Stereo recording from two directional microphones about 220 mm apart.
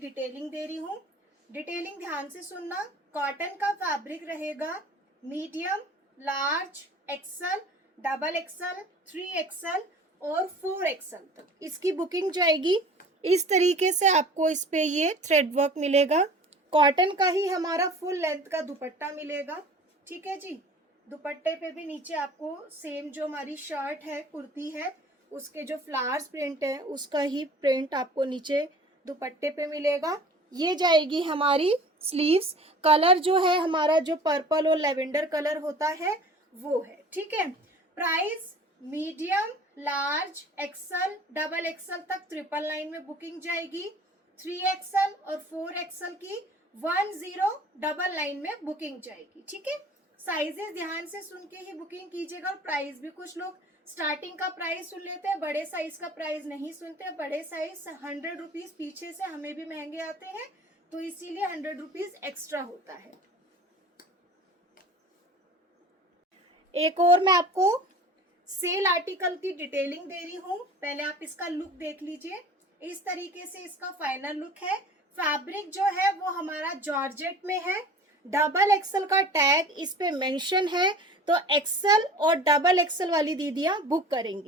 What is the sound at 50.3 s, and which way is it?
A woman's voice, 10° right (ahead or behind).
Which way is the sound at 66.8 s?
25° right (ahead or behind).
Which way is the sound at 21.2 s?
10° right (ahead or behind).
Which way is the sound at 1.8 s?
10° right (ahead or behind).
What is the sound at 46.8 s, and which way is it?
A woman's voice, 10° right (ahead or behind).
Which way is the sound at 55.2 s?
10° right (ahead or behind).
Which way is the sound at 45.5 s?
5° right (ahead or behind).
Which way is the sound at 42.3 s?
10° right (ahead or behind).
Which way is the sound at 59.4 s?
10° right (ahead or behind).